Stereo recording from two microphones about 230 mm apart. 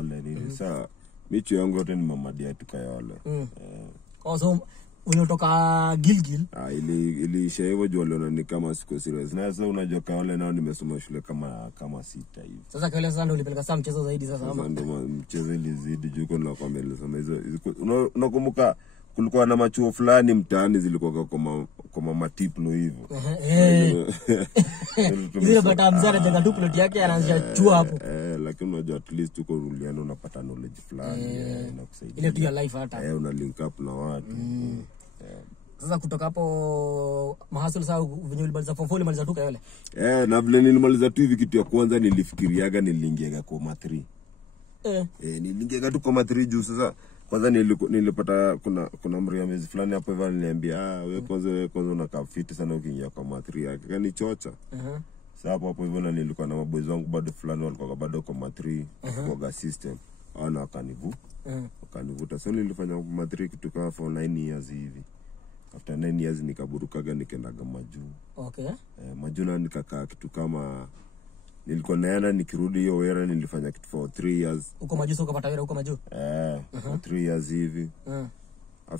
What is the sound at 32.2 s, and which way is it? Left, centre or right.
Speech, centre.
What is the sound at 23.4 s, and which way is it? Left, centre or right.
Speech, centre.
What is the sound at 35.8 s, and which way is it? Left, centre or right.
Speech, centre.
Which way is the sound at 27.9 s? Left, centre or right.
Centre.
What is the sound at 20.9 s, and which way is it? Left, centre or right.
Speech, centre.